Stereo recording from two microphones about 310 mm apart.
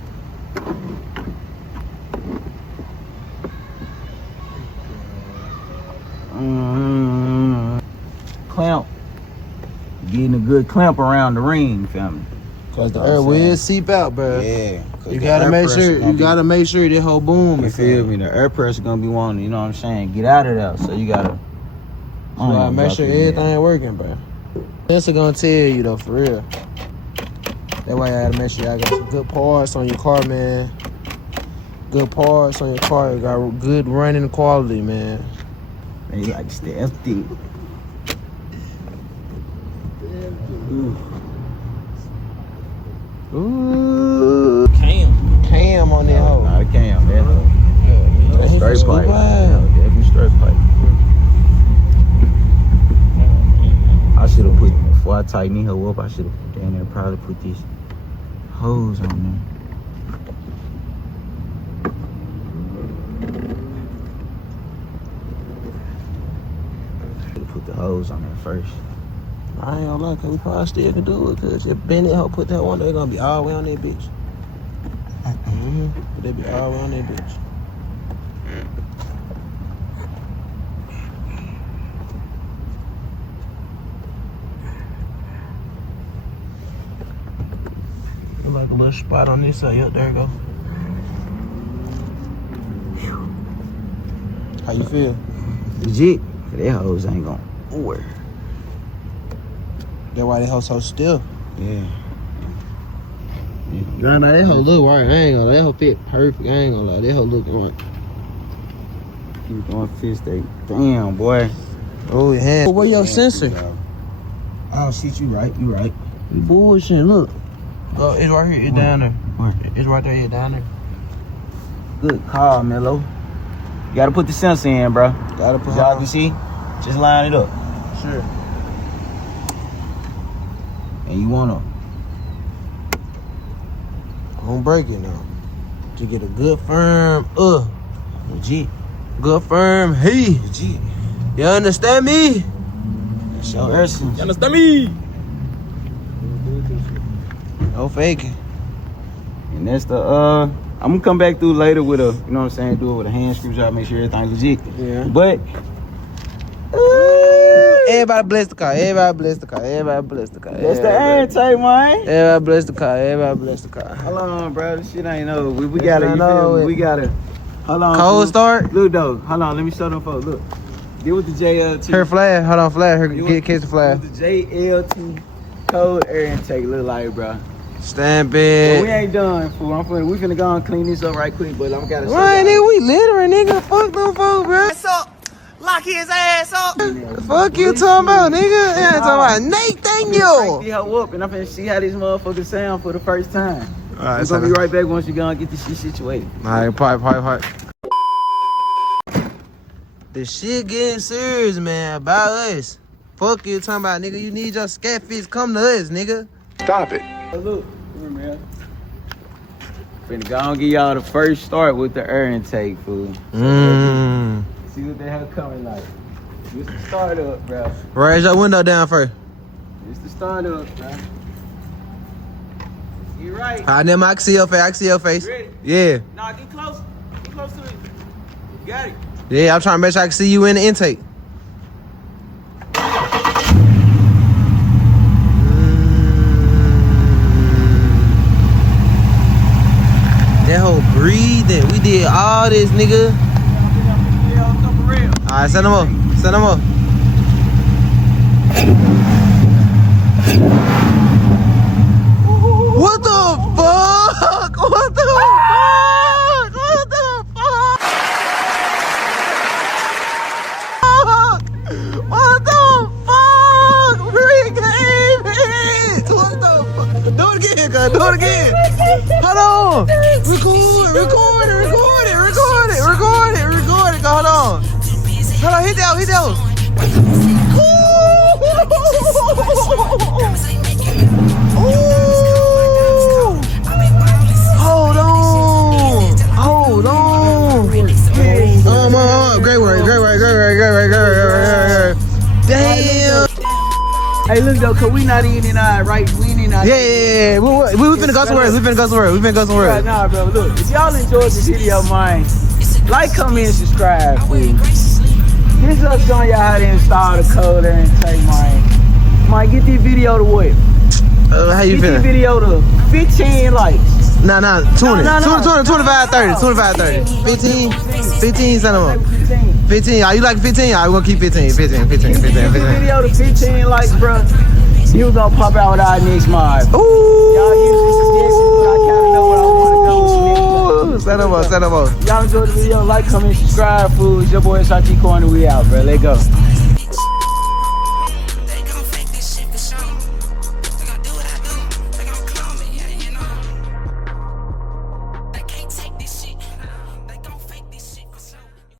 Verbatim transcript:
Mm, clamp. Getting a good clamp around the ring, family. Cause the air will seep out, bro. Yeah. You gotta make sure. You gotta make sure that whole boom. You feel me? The air pressure gonna be wanting. You know what I'm saying? Get out of there. So you gotta. So you gotta make sure everything working, bro. That's gonna tell you though, for real. That way I gotta make sure y'all got some good parts on your car, man. Good parts on your car. You got good running quality, man. Man, you like to stay empty. Ooh. Ooh. Cam. Cam on that no, hoe. Not a cam, that hoe. Yeah, that's straight pipe. No, definitely straight pipe. I should have put, before I tighten the hoe up, I should have down there probably put these hose on there. Put the hose on there first. I ain't gonna lie, cause we probably still can do it, cause if Bennett help put that one, they're gonna be all the way on that bitch. Mm-hmm. They be all the way on that bitch. Look like a little spot on this side. Yep, there you go. How you feel? Legit. That hose ain't going nowhere. That's why that hose so still. Yeah. Nah, nah, that hoe look right. I ain't gonna lie. That hoe fit perfect. I ain't gonna lie. That hoe look right. You going fit state. Damn, boy. Oh, your hand. Where your sensor? Oh, shit, you right. You right. You bullshit. Look. Oh, it's right here. It's down there. Where? It's right there. It's down there. Good call, Mello. You gotta put the sensor in, bro. Gotta put. Y'all can see. Just line it up. Sure. And you wanna. Don't break it now. To get a good firm, uh, legit. Good firm, hey. Legit. You understand me? That's your essence. You understand me? No faking. And that's the uh. I'm gonna come back through later with a, you know what I'm saying, do it with a hand screwdriver, make sure everything legit. Yeah. But uh, everybody bless the car. Everybody bless the car. Everybody bless the car. That's the air tape, man. Everybody bless the car. Everybody bless the car. Hold on, bro. This shit ain't over. We, we gotta, you feel me? We gotta. Hold on. Cold start. Look though. Hold on. Let me show them folks. Look. Get with the J L T. Her flag. Hold on, flag. Her get, get catch the flag. The J L T cold air intake look like, bro. Stand bed. Well, we ain't done, fool. I'm finna, we finna go and clean this up right quick, but I'm gotta. Right, nigga, we littering, nigga. Fuck them folks, bro. Ass up. Lock his ass up. The fuck you talking about, nigga? Yeah, talking about Nathaniel. See her up, and I'm finna see how this motherfucker sound for the first time. All right, we're gonna be right back once you go and get this shit situated. All right, pipe, pipe, pipe. The shit getting serious, man, about us. Fuck you talking about, nigga. You need your scatfish, come to us, nigga. Stop it. Hey, look, come here, man. Finna go and give y'all the first start with the air intake, fool. So mm. See what the hell coming like. This the start up, bro. Raise your window down first. This the start up, bro. You right. All right, then I can see your face. I can see your face. You ready? Yeah. Nah, get close. Get close to it. You got it. Yeah, I'm trying to make sure I can see you in the intake. That whole breathing. We did all this, nigga. Alright, send them up. Send them up. What the fuck? What the fuck? What the fuck? What the fuck? Reclaim it. What the fuck? Do it again, cuz. Do it again. Hold on. Record, record it, record it, record it, record it, record it. Hold on. Hold on, hit that, hit that. Ooh. Hold on. Hold on. Oh my, great work, great work, great work, great work, great work, great work. Damn. Hey, look though, cause we not even in our right, we ain't in our. Yeah, yeah, yeah. We, we, we finna go somewhere. We finna go somewhere. We finna go somewhere. Right, nah, bro. Look, if y'all enjoyed this video, man, like, comment, and subscribe, please. This is us showing y'all how to install the code there and take, man. Man, get this video to what? Uh, how you feeling? Get this video to fifteen likes. Nah, nah, twenty, no, no, no, twenty, twenty, twenty-five, thirty, twenty-five, thirty. fifteen, fifteen, send them up. fifteen, are you like fifteen? Alright, we're gonna keep fifteen, fifteen, fifteen, fifteen, fifteen. Video to fifteen likes, bro. He was gonna pop out with our next mod. Ooh. Y'all usually suggest, but I kinda know what I wanna go. Set them up, set them up. Y'all enjoyed the video, like, comment, subscribe, fool. It's your boy S R T Corner, we out, bro. Let go.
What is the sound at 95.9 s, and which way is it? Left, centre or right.
Speech, centre.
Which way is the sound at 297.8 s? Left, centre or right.
Centre.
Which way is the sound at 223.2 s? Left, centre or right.
Centre.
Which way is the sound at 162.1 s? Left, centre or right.
Centre.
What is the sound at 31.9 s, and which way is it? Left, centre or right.
Speech, centre.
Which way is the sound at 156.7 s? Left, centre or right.
Centre.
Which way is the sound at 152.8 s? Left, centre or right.
Left.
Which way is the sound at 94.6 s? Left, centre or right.
Centre.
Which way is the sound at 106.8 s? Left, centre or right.
Left.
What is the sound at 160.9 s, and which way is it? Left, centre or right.
Speech, centre.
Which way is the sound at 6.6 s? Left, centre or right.
Centre.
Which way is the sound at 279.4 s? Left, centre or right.
Centre.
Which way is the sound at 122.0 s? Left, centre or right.
Centre.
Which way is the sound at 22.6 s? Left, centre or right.
Centre.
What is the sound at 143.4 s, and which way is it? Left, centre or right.
Speech, centre.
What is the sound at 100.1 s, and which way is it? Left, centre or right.
A man's voice, centre.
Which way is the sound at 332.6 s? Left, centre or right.
Left.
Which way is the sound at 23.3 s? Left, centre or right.
Centre.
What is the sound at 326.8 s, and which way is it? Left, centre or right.
Howl, centre.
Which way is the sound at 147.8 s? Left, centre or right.
Centre.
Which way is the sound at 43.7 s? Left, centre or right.
Centre.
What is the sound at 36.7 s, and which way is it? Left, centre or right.
Speech, centre.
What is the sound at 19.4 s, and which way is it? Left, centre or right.
Speech, centre.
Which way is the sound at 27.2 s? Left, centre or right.
Centre.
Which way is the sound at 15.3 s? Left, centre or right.
Centre.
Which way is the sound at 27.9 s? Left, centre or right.
Centre.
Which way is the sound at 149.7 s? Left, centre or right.
Centre.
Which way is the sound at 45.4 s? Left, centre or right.
Left.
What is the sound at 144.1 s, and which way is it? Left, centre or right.
Speech, right.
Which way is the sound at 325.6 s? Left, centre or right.
Centre.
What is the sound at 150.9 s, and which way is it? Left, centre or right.
Speech, centre.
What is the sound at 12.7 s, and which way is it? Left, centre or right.
Speech, centre.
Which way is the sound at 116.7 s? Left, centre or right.
Centre.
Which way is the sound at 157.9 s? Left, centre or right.
Centre.